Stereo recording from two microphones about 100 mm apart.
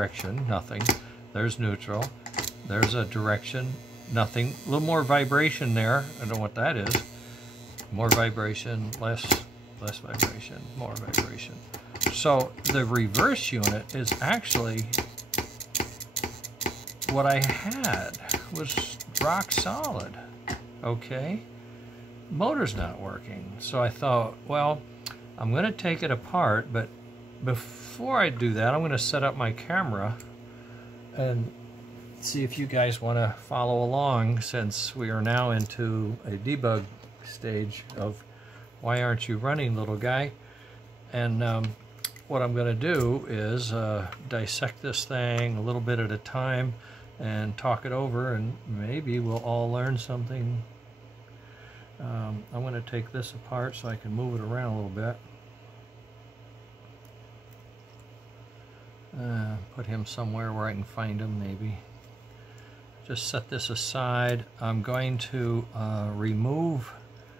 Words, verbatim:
direction, nothing. There's neutral. There's a direction, nothing. A little more vibration there. I don't know what that is. More vibration, less, less vibration, more vibration. So the reverse unit is actually what I had, was rock solid. Okay, motor's not working. So I thought, well, I'm going to take it apart, but before I do that, I'm going to set up my camera and see if you guys want to follow along, since we are now into a debug stage of why aren't you running, little guy. And um, what I'm going to do is uh, dissect this thing a little bit at a time and talk it over, and maybe we'll all learn something. um, I'm going to take this apart so I can move it around a little bit. Uh, put him somewhere where I can find him, maybe. Just set this aside. I'm going to uh, remove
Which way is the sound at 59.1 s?
5° left (ahead or behind).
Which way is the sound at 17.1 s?
5° left (ahead or behind).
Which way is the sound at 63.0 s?
5° right (ahead or behind).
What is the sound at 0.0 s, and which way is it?
Speech, 5° left (ahead or behind).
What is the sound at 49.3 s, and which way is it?
Speech, centre (ahead or behind).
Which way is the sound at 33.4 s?
15° left (ahead or behind).